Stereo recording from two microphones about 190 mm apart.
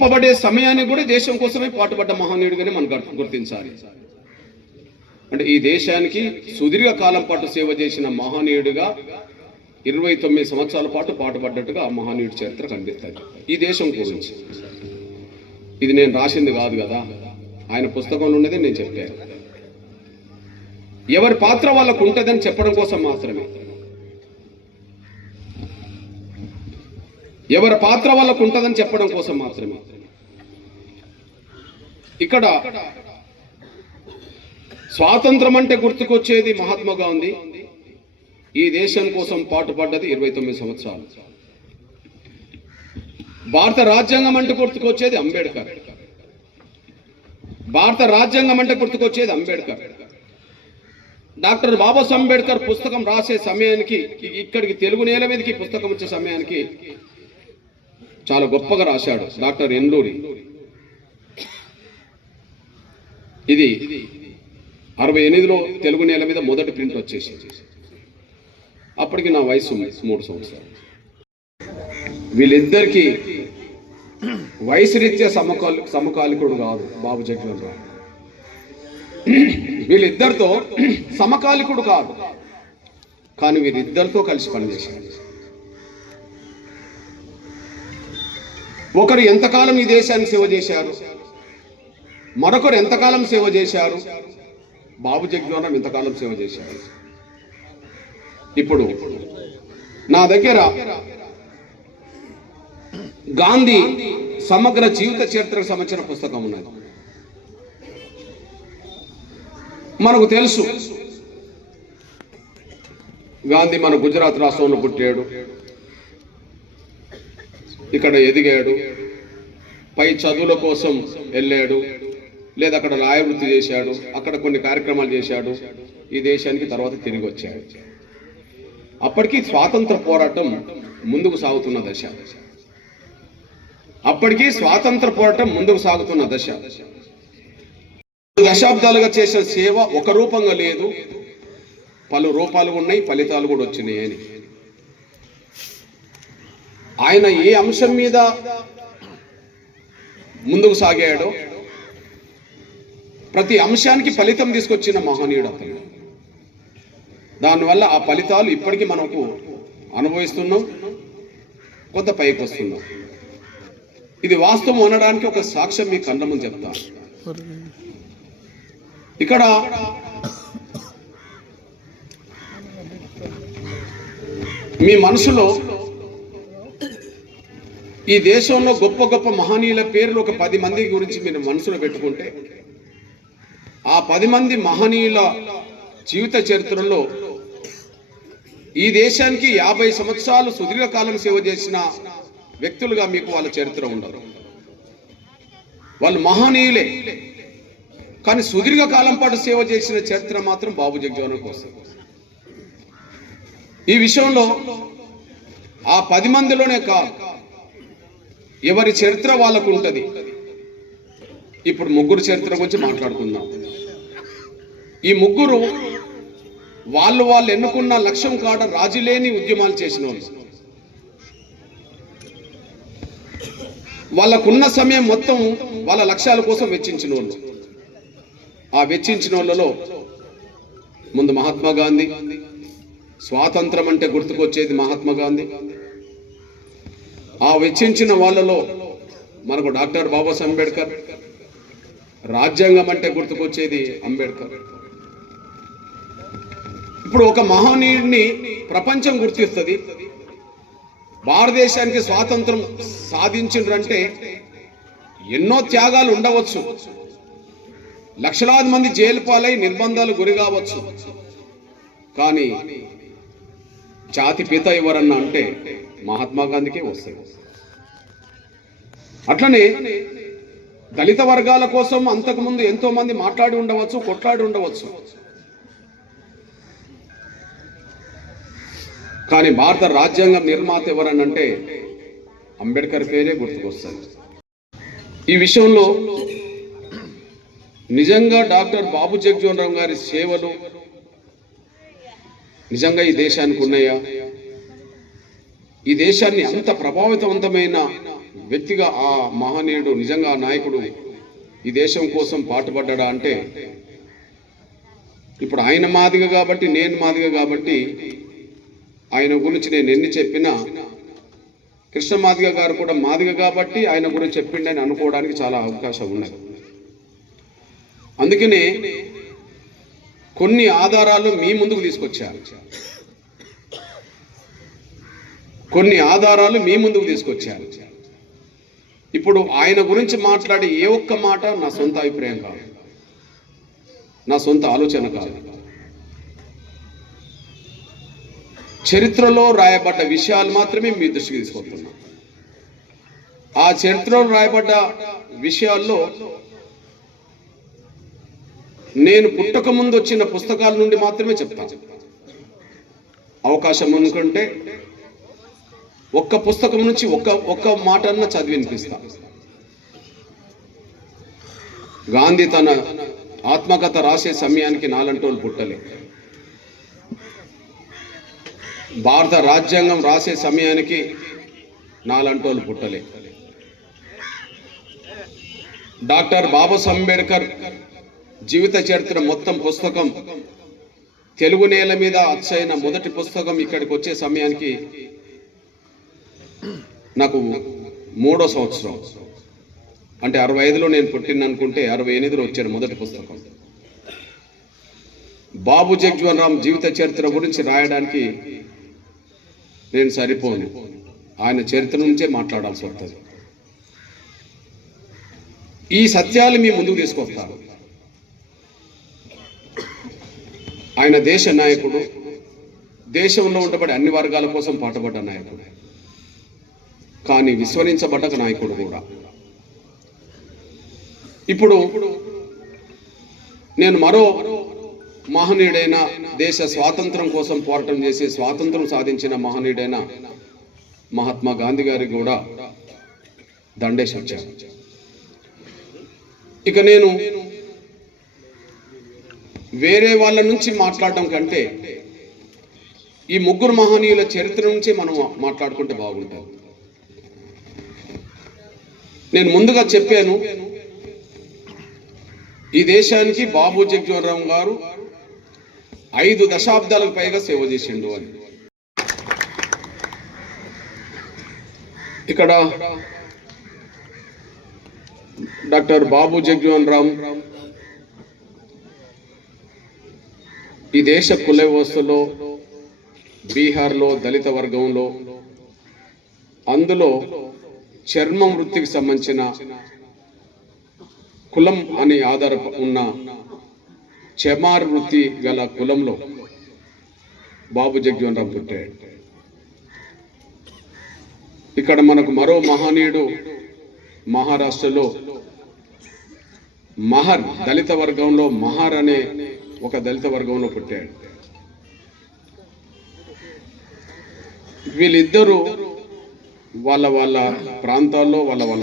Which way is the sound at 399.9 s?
60° right (ahead or behind).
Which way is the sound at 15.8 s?
65° right (ahead or behind).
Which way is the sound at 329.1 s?
65° right (ahead or behind).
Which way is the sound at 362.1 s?
65° right (ahead or behind).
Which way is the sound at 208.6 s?
60° right (ahead or behind).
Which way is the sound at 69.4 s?
65° right (ahead or behind).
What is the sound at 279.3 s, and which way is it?
A man's voice, 50° right (ahead or behind).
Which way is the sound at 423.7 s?
65° right (ahead or behind).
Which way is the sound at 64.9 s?
65° right (ahead or behind).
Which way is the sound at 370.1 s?
65° right (ahead or behind).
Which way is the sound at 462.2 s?
75° right (ahead or behind).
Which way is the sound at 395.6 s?
60° right (ahead or behind).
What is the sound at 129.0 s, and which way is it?
A man's voice, 65° right (ahead or behind).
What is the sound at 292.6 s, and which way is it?
A man's voice, 70° right (ahead or behind).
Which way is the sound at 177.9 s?
60° right (ahead or behind).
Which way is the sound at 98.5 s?
50° right (ahead or behind).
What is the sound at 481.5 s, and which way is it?
A man's voice, 75° right (ahead or behind).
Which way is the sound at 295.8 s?
75° right (ahead or behind).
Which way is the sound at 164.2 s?
60° right (ahead or behind).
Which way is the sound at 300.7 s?
70° right (ahead or behind).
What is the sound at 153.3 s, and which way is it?
A man's voice, 60° right (ahead or behind).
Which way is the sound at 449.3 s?
60° right (ahead or behind).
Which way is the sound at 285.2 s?
75° right (ahead or behind).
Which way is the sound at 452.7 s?
65° right (ahead or behind).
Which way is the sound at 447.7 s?
60° right (ahead or behind).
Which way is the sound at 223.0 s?
55° right (ahead or behind).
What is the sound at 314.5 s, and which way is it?
A man's voice, 50° right (ahead or behind).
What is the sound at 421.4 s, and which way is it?
A man's voice, 65° right (ahead or behind).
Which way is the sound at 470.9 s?
75° right (ahead or behind).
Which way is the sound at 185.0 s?
65° right (ahead or behind).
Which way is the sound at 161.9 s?
65° right (ahead or behind).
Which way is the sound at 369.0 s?
60° right (ahead or behind).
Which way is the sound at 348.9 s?
60° right (ahead or behind).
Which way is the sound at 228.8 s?
60° right (ahead or behind).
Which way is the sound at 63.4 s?
65° right (ahead or behind).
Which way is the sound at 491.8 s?
75° right (ahead or behind).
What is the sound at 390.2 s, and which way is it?
A man's voice, 60° right (ahead or behind).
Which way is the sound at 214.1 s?
45° right (ahead or behind).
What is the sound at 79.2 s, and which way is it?
A man's voice, 50° right (ahead or behind).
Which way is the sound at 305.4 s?
75° right (ahead or behind).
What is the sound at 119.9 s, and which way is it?
A man's voice, 65° right (ahead or behind).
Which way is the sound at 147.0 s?
65° right (ahead or behind).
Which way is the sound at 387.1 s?
60° right (ahead or behind).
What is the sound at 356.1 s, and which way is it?
A man's voice, 65° right (ahead or behind).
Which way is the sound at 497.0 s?
75° right (ahead or behind).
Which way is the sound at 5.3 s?
65° right (ahead or behind).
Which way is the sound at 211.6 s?
55° right (ahead or behind).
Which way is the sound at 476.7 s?
75° right (ahead or behind).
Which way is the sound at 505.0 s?
75° right (ahead or behind).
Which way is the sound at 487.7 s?
75° right (ahead or behind).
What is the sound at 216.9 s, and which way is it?
A man's voice, 65° right (ahead or behind).